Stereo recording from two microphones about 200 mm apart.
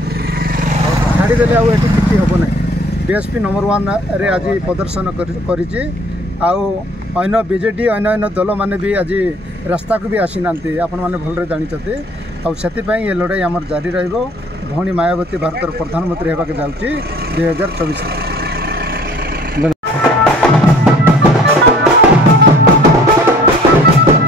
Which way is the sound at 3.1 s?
10° right (ahead or behind).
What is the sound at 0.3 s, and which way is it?
Vehicle, 50° right (ahead or behind).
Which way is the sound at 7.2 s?
5° right (ahead or behind).